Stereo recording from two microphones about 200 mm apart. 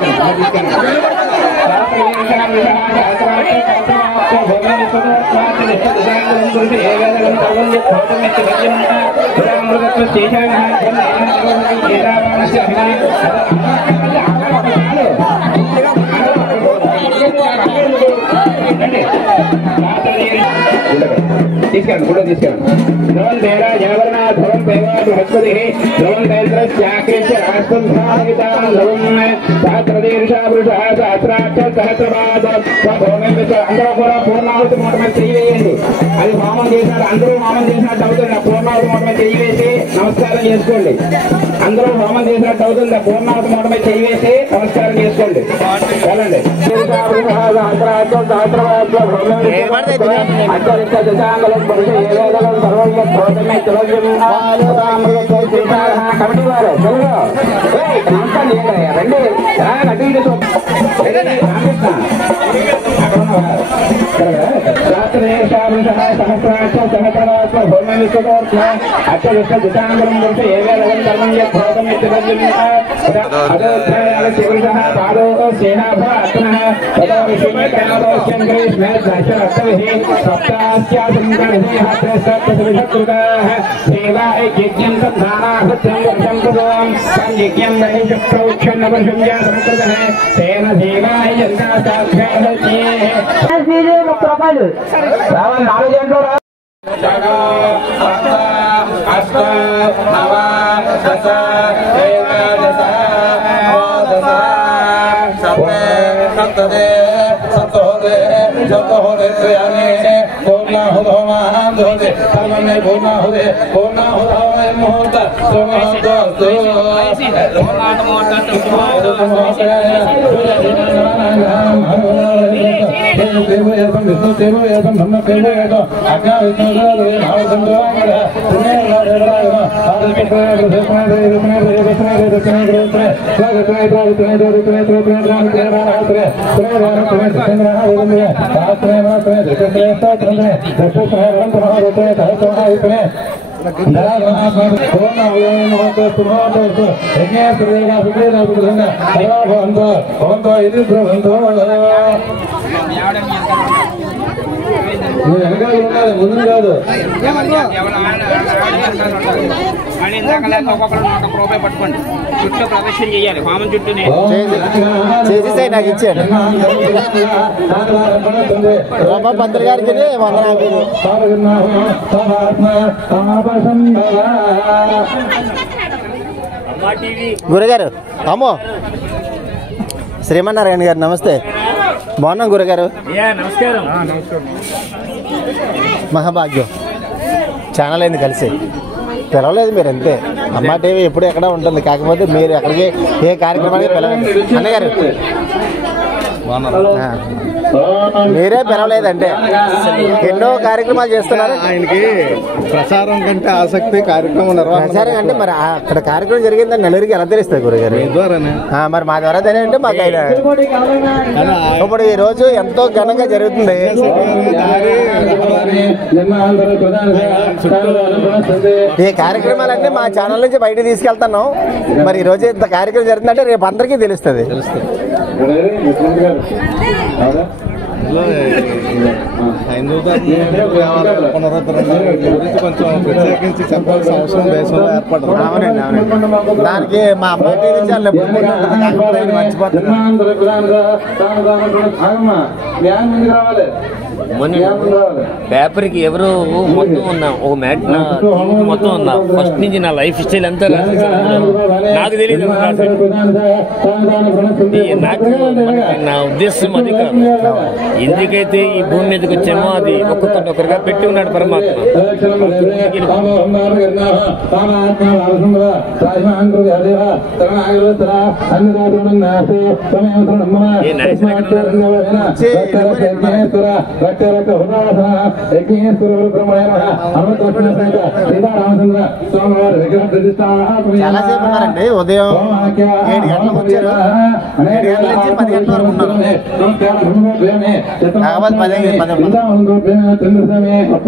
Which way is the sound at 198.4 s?
5° right (ahead or behind).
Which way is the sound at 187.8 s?
5° left (ahead or behind).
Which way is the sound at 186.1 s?
25° right (ahead or behind).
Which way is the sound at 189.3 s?
15° left (ahead or behind).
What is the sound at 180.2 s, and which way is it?
Speech, 5° right (ahead or behind).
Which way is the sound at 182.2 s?
10° right (ahead or behind).